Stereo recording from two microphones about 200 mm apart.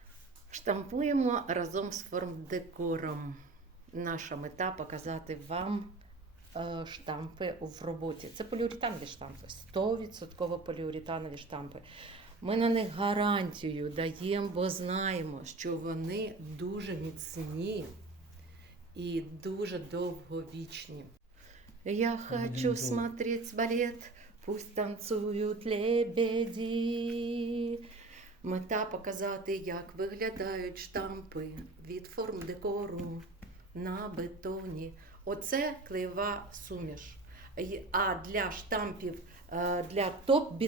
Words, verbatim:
Штампуємо разом з формдекором. Наша мета – показати вам штампи в роботі. Це поліуретанові штампи, сто відсотків поліуретанові штампи. Ми на них гарантію даємо, бо знаємо, що вони дуже міцні і дуже довговічні. Я хочу смотреть балет, пусть танцюють лебеді. Мета показати, як виглядають штампи від формдекору на бетоні. Оце клеєва суміш. А для штампів, для топ-бетону,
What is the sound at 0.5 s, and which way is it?
Speech, 35° right (ahead or behind).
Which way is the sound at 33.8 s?
45° right (ahead or behind).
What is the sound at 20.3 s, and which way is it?
Speech, 60° right (ahead or behind).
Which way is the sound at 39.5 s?
40° right (ahead or behind).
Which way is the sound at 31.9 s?
50° right (ahead or behind).